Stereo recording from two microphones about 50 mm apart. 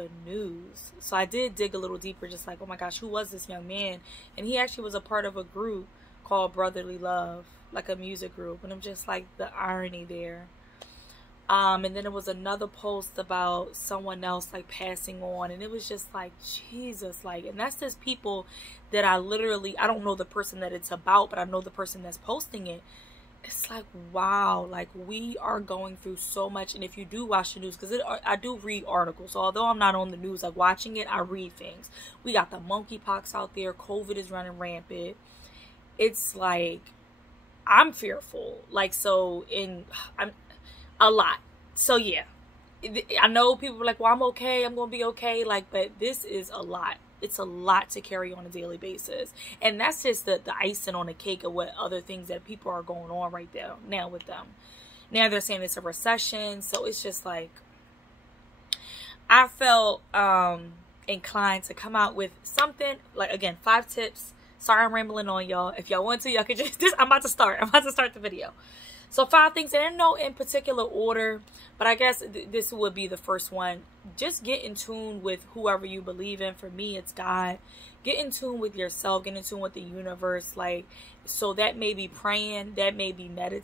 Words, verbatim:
the news. So I did dig a little deeper, just like, oh my gosh, who was this young man? And he actually was a part of a group called Brotherly Love, like a music group. And I'm just like, the irony there. Um, and then there was another post about someone else like passing on, and it was just like, Jesus, like, and that's just people that I literally, I don't know the person that it's about, but I know the person that's posting it. It's like, wow, like we are going through so much. And if you do watch the news, because I do read articles, so although I'm not on the news, like watching it, I read things. We got the monkeypox out there. COVID is running rampant. It's like, I'm fearful. Like, so in, I'm, a lot. So yeah, I know people are like, well, I'm okay, I'm gonna be okay, like, but this is a lot. It's a lot to carry on a daily basis, and that's just the, the icing on the cake of what other things that people are going on right there now with them. Now they're saying it's a recession, so it's just like, I felt um inclined to come out with something like, again, five tips. Sorry I'm rambling on, y'all. If y'all want to, y'all can just, this, I'm about to start I'm about to start the video. So five things, and no in particular order, but I guess th this would be the first one. Just get in tune with whoever you believe in. For me, it's God. Get in tune with yourself, get in tune with the universe. Like, so that may be praying, that may be meditating.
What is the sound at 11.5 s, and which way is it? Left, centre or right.
A woman's voice, left.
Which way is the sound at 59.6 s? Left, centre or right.
Left.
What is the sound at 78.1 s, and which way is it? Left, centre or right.
Speech, left.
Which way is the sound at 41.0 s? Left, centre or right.
Left.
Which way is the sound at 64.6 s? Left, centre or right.
Left.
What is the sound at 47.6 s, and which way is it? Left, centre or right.
Speech, centre.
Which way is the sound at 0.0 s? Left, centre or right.
Left.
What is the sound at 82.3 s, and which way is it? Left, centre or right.
A woman's voice, centre.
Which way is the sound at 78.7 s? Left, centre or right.
Left.